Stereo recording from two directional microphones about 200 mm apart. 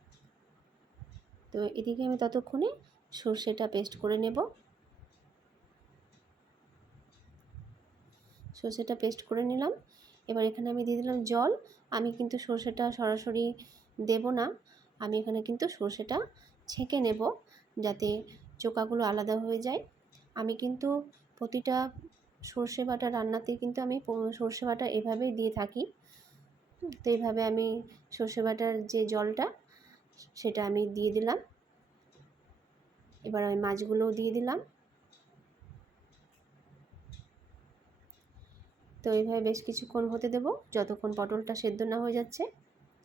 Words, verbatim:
তো এদিকে আমি ততক্ষণে সর্ষেটা পেস্ট করে নেব। সর্ষেটা পেস্ট করে নিলাম। এবার এখানে আমি দিয়ে দিলাম জল। আমি কিন্তু সর্ষেটা সরাসরি দেব না, আমি এখানে কিন্তু সর্ষেটা ছেঁকে নেব যাতে চোকাগুলো আলাদা হয়ে যায়। আমি কিন্তু প্রতিটা সর্ষে বাটা রান্নাতে কিন্তু আমি সর্ষে বাটা এভাবেই দিয়ে থাকি। তো এইভাবে আমি সর্ষে বাটার যে জলটা সেটা আমি দিয়ে দিলাম। এবার আমি মাছগুলোও দিয়ে দিলাম। তো এইভাবে বেশ কিছুক্ষণ হতে দেব, যতক্ষণ পটলটা সেদ্ধ না হয়ে যাচ্ছে।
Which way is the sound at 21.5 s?
15° right (ahead or behind).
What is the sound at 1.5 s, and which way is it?
Speech, 20° right (ahead or behind).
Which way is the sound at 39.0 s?
15° right (ahead or behind).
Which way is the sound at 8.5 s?
20° right (ahead or behind).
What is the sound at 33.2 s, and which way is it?
A woman's voice, 15° right (ahead or behind).